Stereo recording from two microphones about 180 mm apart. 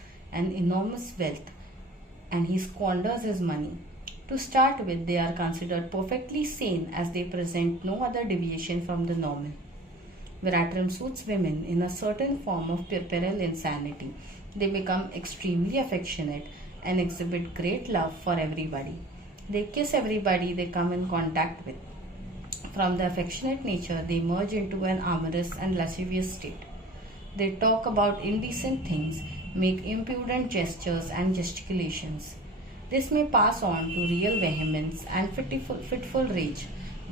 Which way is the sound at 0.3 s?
50° right (ahead or behind).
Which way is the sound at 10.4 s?
55° right (ahead or behind).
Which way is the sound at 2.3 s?
50° right (ahead or behind).